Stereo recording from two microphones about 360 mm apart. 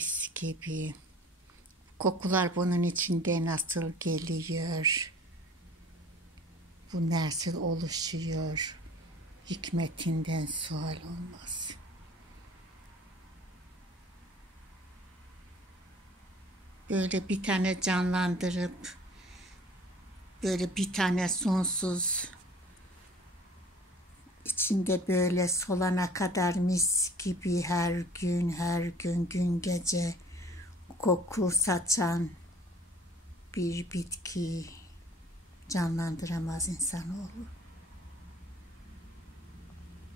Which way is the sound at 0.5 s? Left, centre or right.
Right.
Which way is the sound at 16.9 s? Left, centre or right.
Centre.